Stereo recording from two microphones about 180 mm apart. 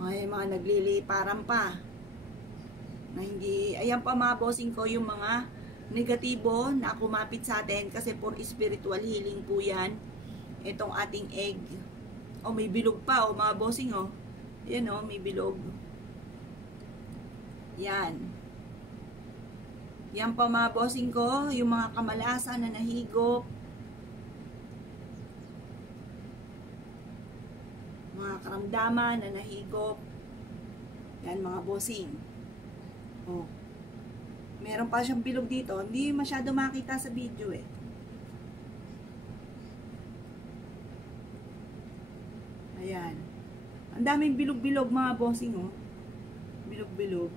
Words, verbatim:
May mga nagliliparan pa. Na hindi, ayan pa mga bossing ko, yung mga negatibo na kumapit sa atin kasi for spiritual healing po yan. Itong ating egg. O may bilog pa o mga bossing o. Yan o, may bilog. Yan. Yan pa mga bossing ko, yung mga kamalasan na nahigop. Mga karamdaman na nahigop. Yan mga bossing. Oh. Meron pa siyang bilog dito. Hindi masyado makita sa video eh. Ayan. Ang daming bilog-bilog mga bossing oh. Bilog-bilog.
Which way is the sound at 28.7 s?
20° right (ahead or behind).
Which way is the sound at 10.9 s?
20° right (ahead or behind).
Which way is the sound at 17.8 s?
15° right (ahead or behind).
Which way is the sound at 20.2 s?
15° right (ahead or behind).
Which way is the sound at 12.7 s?
20° right (ahead or behind).